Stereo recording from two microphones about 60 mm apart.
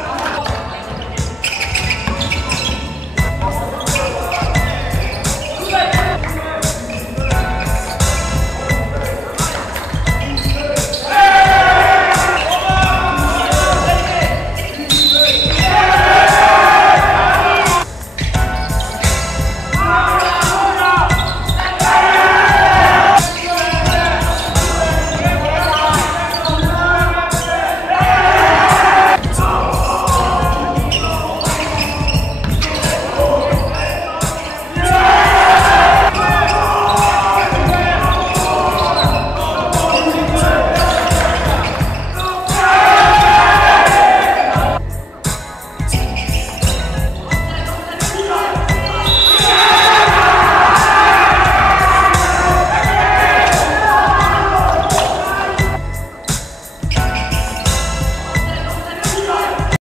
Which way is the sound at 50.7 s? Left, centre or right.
Centre.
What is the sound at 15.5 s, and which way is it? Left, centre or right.
Basketball bounce, centre.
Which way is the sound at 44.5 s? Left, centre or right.
Centre.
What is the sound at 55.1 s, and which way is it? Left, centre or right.
Music, centre.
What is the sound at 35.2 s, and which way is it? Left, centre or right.
Music, centre.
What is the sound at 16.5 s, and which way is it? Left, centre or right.
Music, centre.